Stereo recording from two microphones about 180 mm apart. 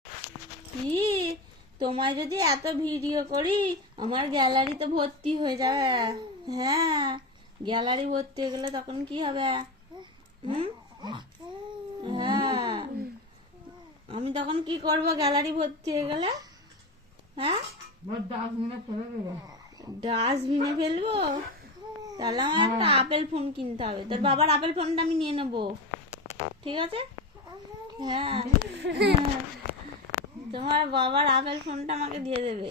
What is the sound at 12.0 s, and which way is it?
Music, 30° right (ahead or behind).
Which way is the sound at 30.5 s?
25° right (ahead or behind).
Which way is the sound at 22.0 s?
20° right (ahead or behind).